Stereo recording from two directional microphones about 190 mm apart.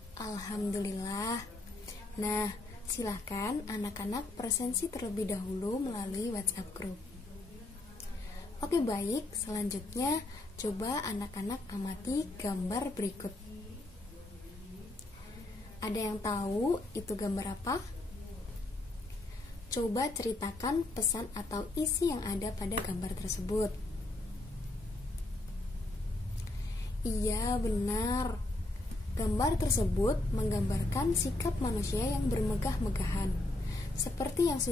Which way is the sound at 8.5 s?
15° left (ahead or behind).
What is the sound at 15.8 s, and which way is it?
A woman's voice, 15° left (ahead or behind).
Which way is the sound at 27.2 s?
20° left (ahead or behind).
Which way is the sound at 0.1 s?
20° left (ahead or behind).